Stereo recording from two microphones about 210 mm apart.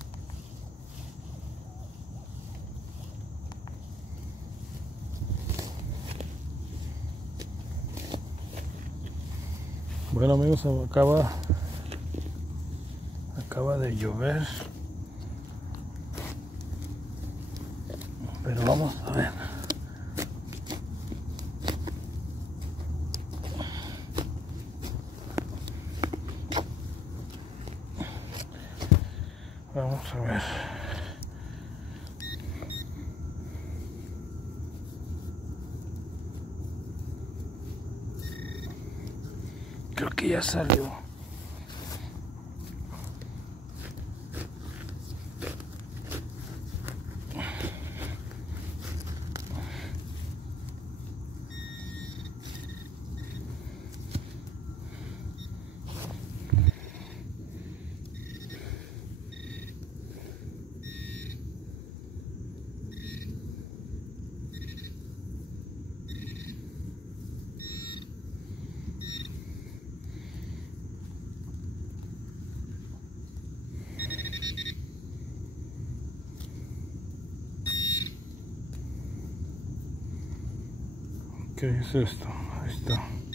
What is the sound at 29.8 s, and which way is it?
Speech, centre (ahead or behind).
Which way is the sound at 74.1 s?
10° left (ahead or behind).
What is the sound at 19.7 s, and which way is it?
Shuffling cards, 15° right (ahead or behind).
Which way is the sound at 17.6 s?
15° right (ahead or behind).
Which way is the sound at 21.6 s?
20° right (ahead or behind).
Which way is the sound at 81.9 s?
10° right (ahead or behind).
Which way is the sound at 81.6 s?
5° right (ahead or behind).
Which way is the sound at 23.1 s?
20° right (ahead or behind).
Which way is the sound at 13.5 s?
10° right (ahead or behind).